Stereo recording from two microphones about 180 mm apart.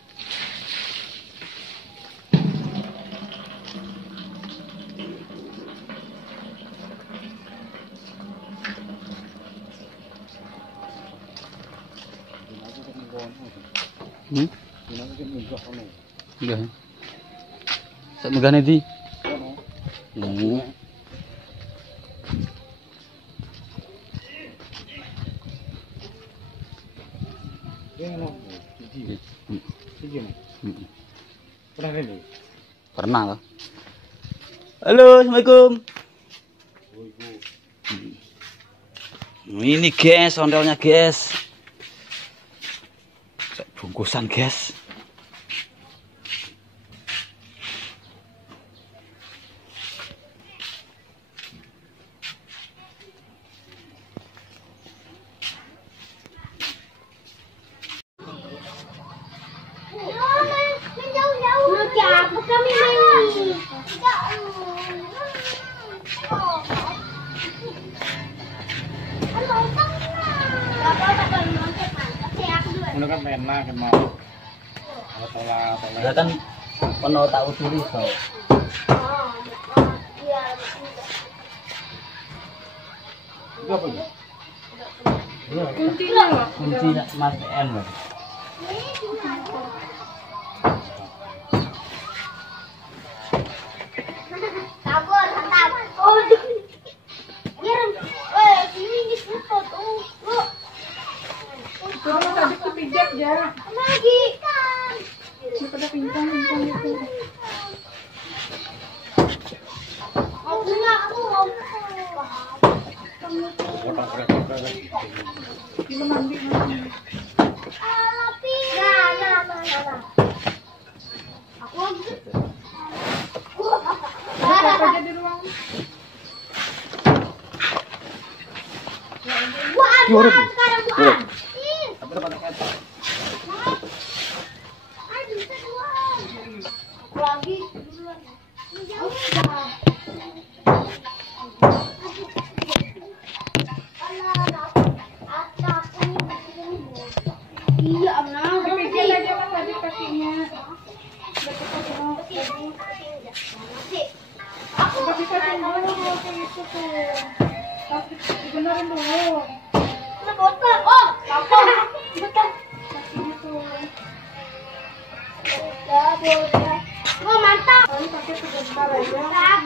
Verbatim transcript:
Hmm? Enggak. Sak megane di. Hmm. Pernah ini? Pernah lah. Halo, assalamualaikum. Ini guys, ondelnya guys. Bungkusan guys. Ini kan pena kan mau tola tola kan penuh tahu diri so. Itu apa ya? Kunci lah. Kunci Mas N lah. Tabur, hantam. Oh, ya, eh, ini disutut tuh. Kamu tadi kepijak ya? Lagi kan. Daripada pincang-pincang gitu. Mau punya aku mau. Kita mandi mandi. Alapi. Nah, nah, nah, nah. Aku lagi. Apa aja di ruang? Buan, buan, sekarang buan. Lagi iya benar pikir aja kan tadi kakinya aku kasih kasih dulu kayak gitu tuh tapi dibenerin dulu nah kotor oh kotor betul kakinya tuh ya boleh oh mantap. Pakai sebentar aja.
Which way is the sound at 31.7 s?
40° left (ahead or behind).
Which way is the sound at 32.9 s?
20° left (ahead or behind).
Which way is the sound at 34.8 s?
10° left (ahead or behind).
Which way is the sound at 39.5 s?
Centre (ahead or behind).